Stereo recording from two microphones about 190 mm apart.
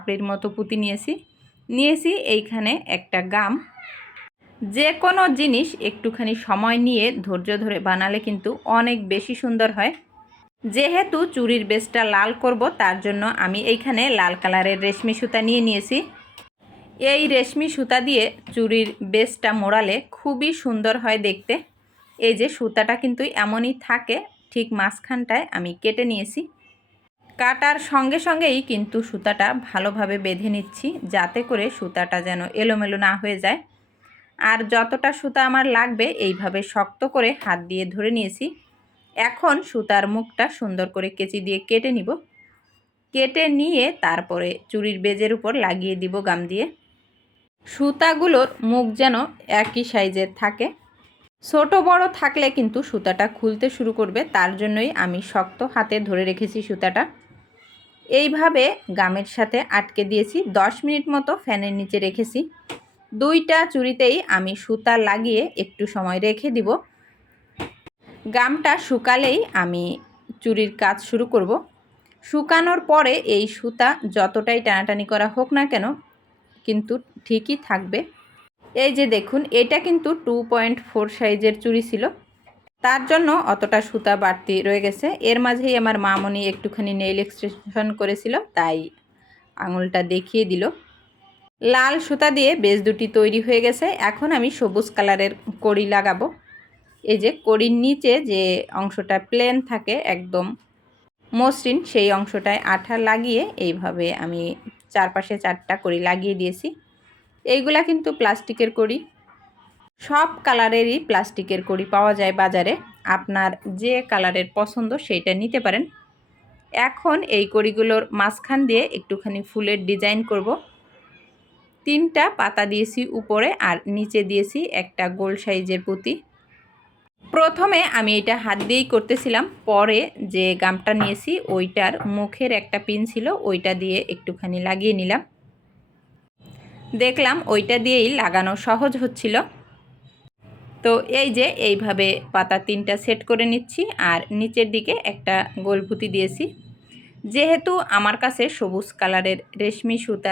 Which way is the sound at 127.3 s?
Centre (ahead or behind).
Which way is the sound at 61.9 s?
5° left (ahead or behind).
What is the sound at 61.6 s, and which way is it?
A woman's voice, 15° right (ahead or behind).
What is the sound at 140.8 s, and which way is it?
Speech, 5° left (ahead or behind).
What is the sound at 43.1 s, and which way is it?
A woman's voice, 10° right (ahead or behind).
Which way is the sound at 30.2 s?
10° right (ahead or behind).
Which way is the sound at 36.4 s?
5° left (ahead or behind).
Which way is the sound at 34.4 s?
10° right (ahead or behind).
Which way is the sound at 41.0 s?
10° right (ahead or behind).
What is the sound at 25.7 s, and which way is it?
A woman's voice, 10° right (ahead or behind).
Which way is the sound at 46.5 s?
10° right (ahead or behind).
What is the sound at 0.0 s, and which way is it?
A woman's voice, 5° left (ahead or behind).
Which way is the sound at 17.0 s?
Centre (ahead or behind).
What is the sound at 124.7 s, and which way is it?
Speech, 5° left (ahead or behind).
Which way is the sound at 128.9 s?
Centre (ahead or behind).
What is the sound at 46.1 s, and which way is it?
A woman's voice, 5° left (ahead or behind).